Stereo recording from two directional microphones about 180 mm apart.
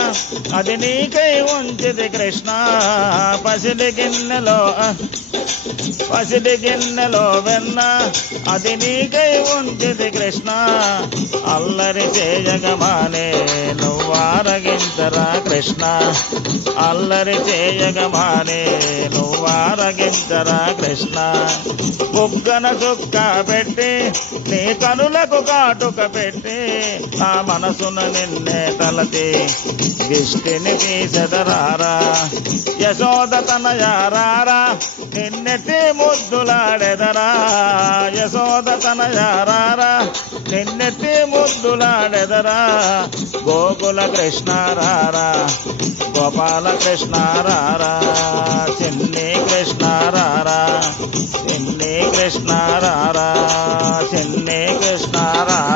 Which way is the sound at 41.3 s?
40° left (ahead or behind).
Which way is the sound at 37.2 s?
40° left (ahead or behind).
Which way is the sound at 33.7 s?
45° left (ahead or behind).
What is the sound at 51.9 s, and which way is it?
Music, 40° left (ahead or behind).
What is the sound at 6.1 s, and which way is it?
Music, 40° left (ahead or behind).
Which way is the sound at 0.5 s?
40° left (ahead or behind).